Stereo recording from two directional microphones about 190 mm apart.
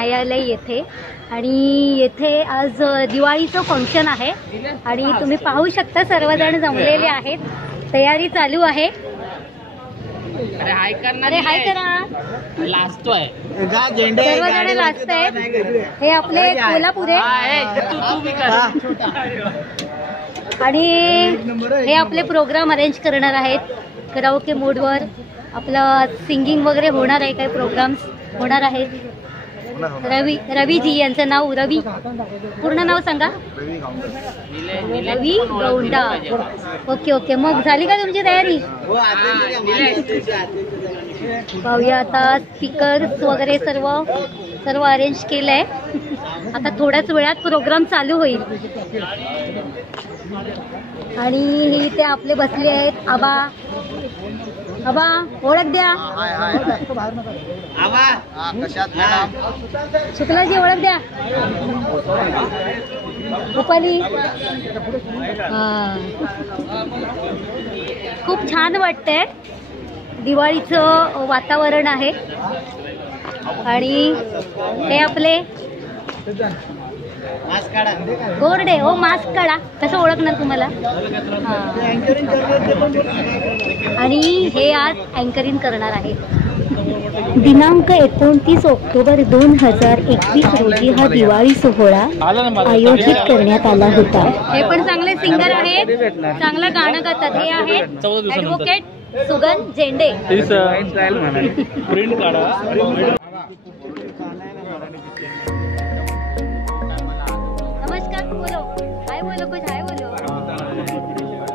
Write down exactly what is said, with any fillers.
न्यायालय येथे आणि येथे आज दिवाळीचं फंक्शन आहे आणि तुम्ही पाहू शकता सर्वजण जमलेले आहेत, तयारी चालू आहे। अरे हाय करना, अरे हाय करा, लास्ट आहे सर्वजण लास्ट आहे। हे आपले कोल्हापुरे आणि हे आपले प्रोग्राम अरेंज करणार आहेत। कराओके मोडवर आपला सिंगिंग वगैरे होणार आहे, काही प्रोग्राम्स होणार आहेत। रवी रवीजी यांचं नाव, रवी पूर्ण नाव सांगा, रवी गौंडा। ओके ओके, मग झाली का तुमची तयारी? पाहूया आता, स्पीकर्स वगैरे सर्व सर्व अरेंज केलंय। आता थोड्याच वेळात प्रोग्राम चालू होईल आणि हे इथे आपले बसले आहेत आबा। आबा ओळख द्या, शुक्लाजी ओळख द्या, रुपाली। खूप छान वाटतंय, दिवाळीचं वातावरण आहे आणि हे आपले गोरडे। हो मास्क काढा, कसं ओळखणार तुम्हाला? आणि हे आज अँकरिंग करणार आहे। दिनांक एकोणतीस ऑक्टोबर दोन हजार एकवीस रोजी हा दिवाळी सोहळा आयोजित करण्यात आला होता। हे पण चांगले सिंगर आहेत, चांगलं गाणं गातात। हे आहेत ॲडव्होकेट सुगन झेंडे। नमस्कार, बोलो हाय, बोलो कुछ हाय बोलो।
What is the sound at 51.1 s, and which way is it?
A woman's voice, 20° left (ahead or behind).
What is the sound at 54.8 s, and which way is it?
A woman's voice, 15° left (ahead or behind).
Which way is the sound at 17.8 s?
50° left (ahead or behind).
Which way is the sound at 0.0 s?
5° left (ahead or behind).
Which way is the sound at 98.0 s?
50° right (ahead or behind).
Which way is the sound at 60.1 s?
15° left (ahead or behind).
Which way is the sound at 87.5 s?
40° left (ahead or behind).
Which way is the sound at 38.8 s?
55° left (ahead or behind).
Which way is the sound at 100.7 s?
65° left (ahead or behind).